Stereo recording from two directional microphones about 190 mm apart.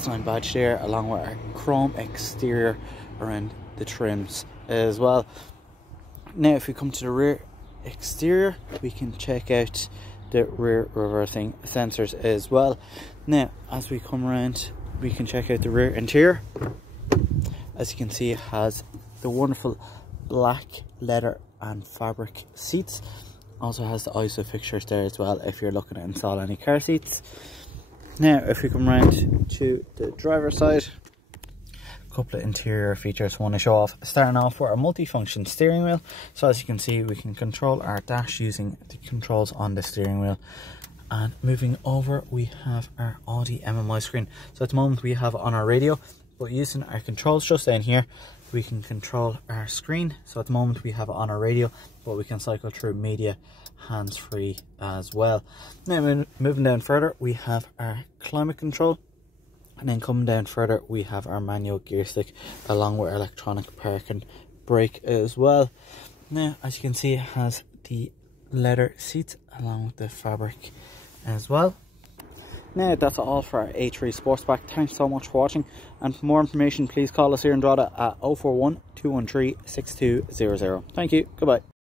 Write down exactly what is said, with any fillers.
design badge there, along with our chrome exterior around the trims as well. Now if we come to the rear exterior, we can check out the rear reversing sensors as well. Now as we come around, we can check out the rear interior. As you can see, it has the wonderful black leather and fabric seats. Also has the I S O fixtures there as well if you're looking to install any car seats. Now if we come around to the driver's side, a couple of interior features I want to show off. Starting off with our multifunction steering wheel. So as you can see, we can control our dash using the controls on the steering wheel. And moving over, we have our Audi M M I screen. So at the moment we have it on our radio, but using our controls just down here, we can control our screen. So at the moment we have it on our radio, but we can cycle through media hands-free as well. Now moving down further, we have our climate control. And then coming down further, we have our manual gear stick along with our electronic park and brake as well. Now, as you can see, it has the leather seats along with the fabric as well. Now, that's all for our A three Sportsback. Thanks so much for watching. And for more information, please call us here in Drogheda at oh four one, two one three, six two zero zero. Thank you. Goodbye.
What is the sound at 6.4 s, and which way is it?
Speech, centre (ahead or behind).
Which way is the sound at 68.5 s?
65° left (ahead or behind).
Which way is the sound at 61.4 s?
20° left (ahead or behind).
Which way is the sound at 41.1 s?
25° left (ahead or behind).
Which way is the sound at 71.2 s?
10° left (ahead or behind).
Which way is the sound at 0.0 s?
Centre (ahead or behind).